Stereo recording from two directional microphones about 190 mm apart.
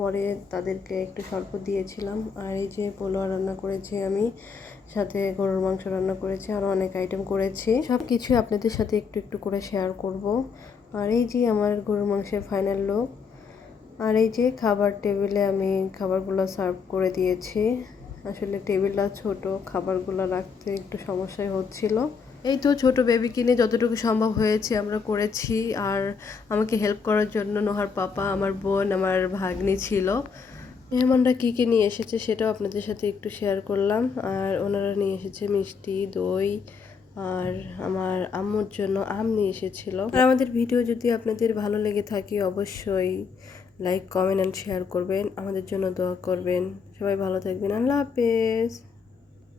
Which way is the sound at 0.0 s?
10° left (ahead or behind).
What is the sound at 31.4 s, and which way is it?
Speech, 25° right (ahead or behind).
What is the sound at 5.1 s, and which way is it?
Speech, 10° left (ahead or behind).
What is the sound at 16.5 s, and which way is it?
Speech, 10° left (ahead or behind).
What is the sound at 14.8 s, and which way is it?
A woman's voice, 10° left (ahead or behind).